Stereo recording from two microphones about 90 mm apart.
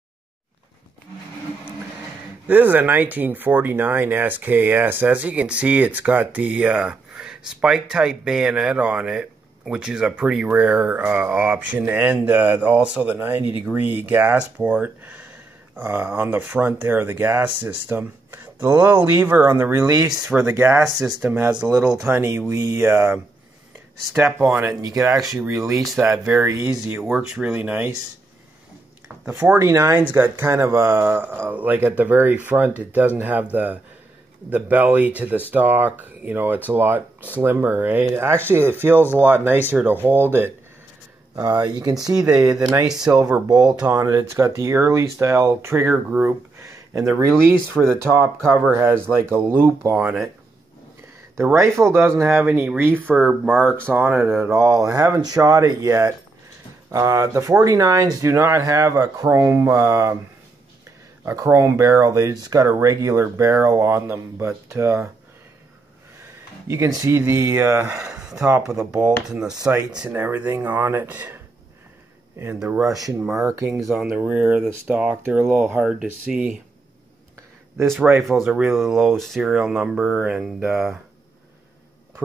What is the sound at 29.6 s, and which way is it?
Speech, 30° right (ahead or behind).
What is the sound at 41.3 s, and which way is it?
Speech, 50° right (ahead or behind).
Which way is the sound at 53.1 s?
15° right (ahead or behind).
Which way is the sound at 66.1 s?
30° right (ahead or behind).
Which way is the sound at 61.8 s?
35° right (ahead or behind).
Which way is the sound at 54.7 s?
40° right (ahead or behind).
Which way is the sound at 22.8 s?
20° right (ahead or behind).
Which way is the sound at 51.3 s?
30° right (ahead or behind).